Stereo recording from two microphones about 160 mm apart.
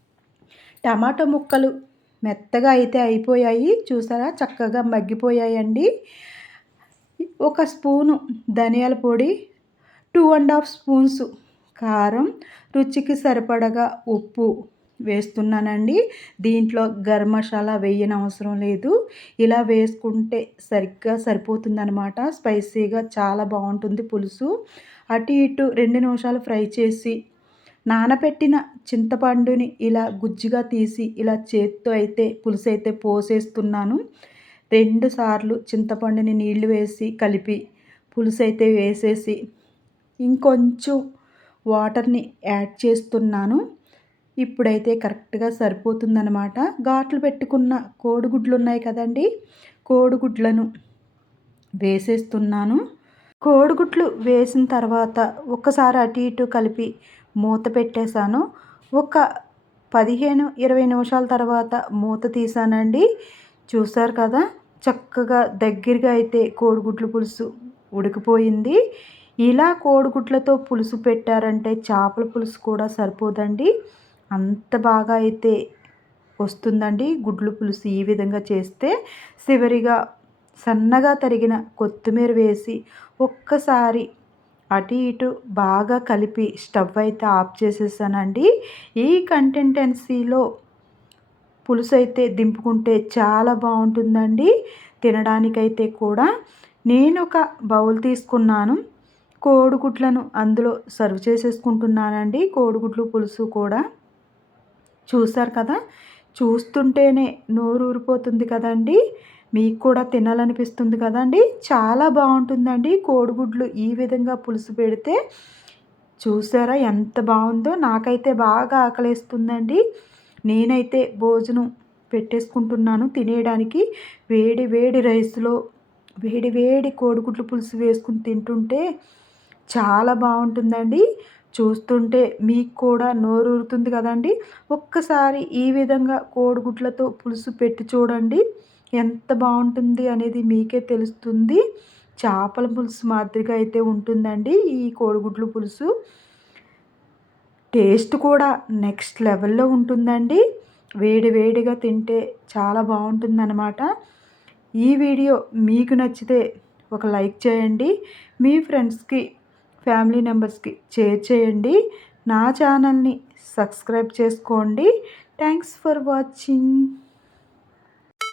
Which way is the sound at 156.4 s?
5° left (ahead or behind).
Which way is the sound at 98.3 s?
5° right (ahead or behind).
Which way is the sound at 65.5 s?
5° right (ahead or behind).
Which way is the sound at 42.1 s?
5° left (ahead or behind).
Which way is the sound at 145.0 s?
5° right (ahead or behind).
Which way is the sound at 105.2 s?
5° left (ahead or behind).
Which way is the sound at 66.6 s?
20° left (ahead or behind).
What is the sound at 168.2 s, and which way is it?
Music, centre (ahead or behind).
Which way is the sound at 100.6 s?
5° left (ahead or behind).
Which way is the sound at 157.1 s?
5° right (ahead or behind).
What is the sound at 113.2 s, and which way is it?
Speech, 15° right (ahead or behind).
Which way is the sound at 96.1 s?
10° right (ahead or behind).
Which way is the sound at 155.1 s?
5° left (ahead or behind).